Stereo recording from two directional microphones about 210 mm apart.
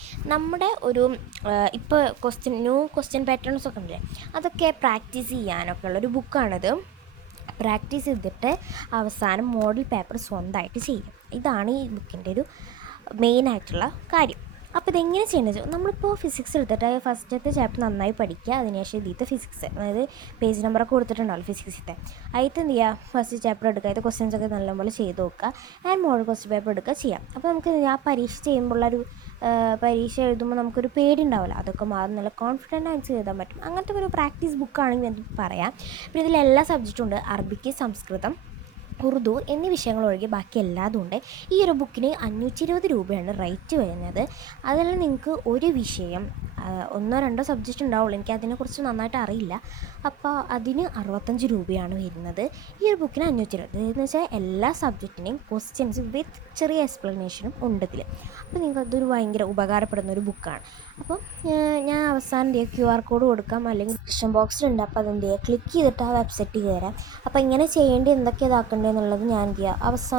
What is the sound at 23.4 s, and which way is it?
A woman's voice, 20° right (ahead or behind).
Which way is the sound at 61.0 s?
15° right (ahead or behind).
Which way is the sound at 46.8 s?
20° right (ahead or behind).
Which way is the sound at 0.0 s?
30° right (ahead or behind).